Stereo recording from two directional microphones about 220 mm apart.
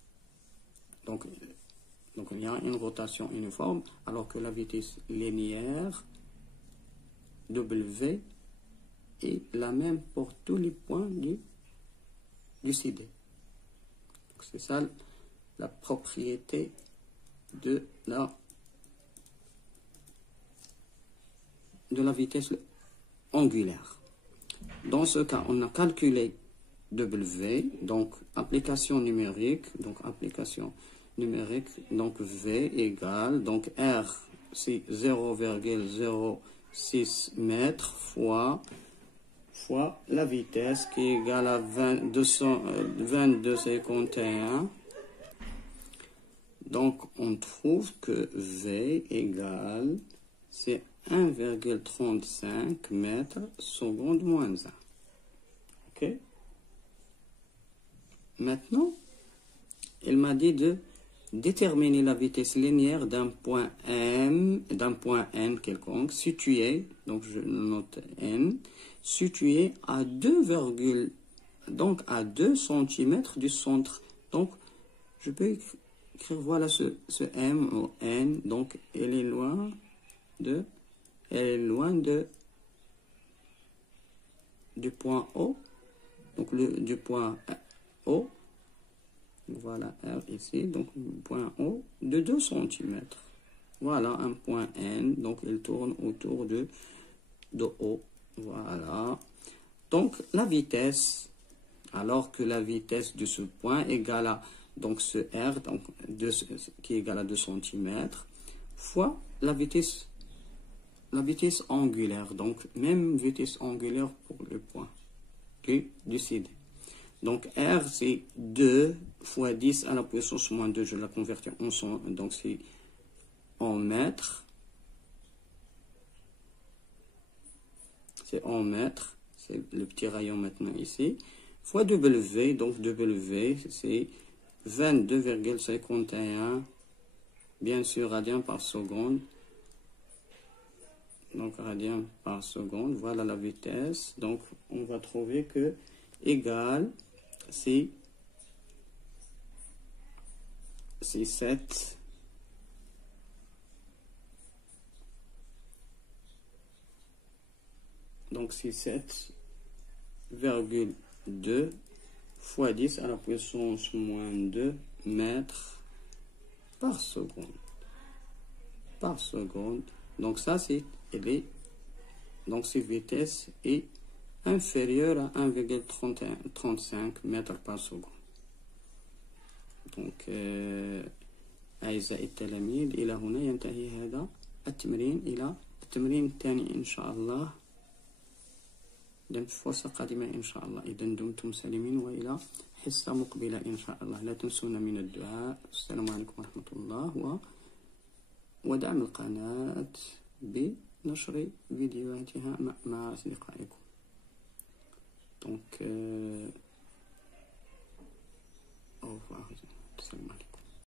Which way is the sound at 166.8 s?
30° left (ahead or behind).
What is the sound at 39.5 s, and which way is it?
Speech, 35° left (ahead or behind).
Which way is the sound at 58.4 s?
25° left (ahead or behind).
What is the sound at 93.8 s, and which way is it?
Speech, 25° left (ahead or behind).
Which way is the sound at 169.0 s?
30° left (ahead or behind).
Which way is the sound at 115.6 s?
25° left (ahead or behind).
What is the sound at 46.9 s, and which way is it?
Speech, 25° left (ahead or behind).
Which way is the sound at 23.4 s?
25° left (ahead or behind).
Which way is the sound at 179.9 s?
25° left (ahead or behind).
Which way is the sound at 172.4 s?
25° left (ahead or behind).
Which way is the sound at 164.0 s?
35° left (ahead or behind).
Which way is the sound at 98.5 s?
25° left (ahead or behind).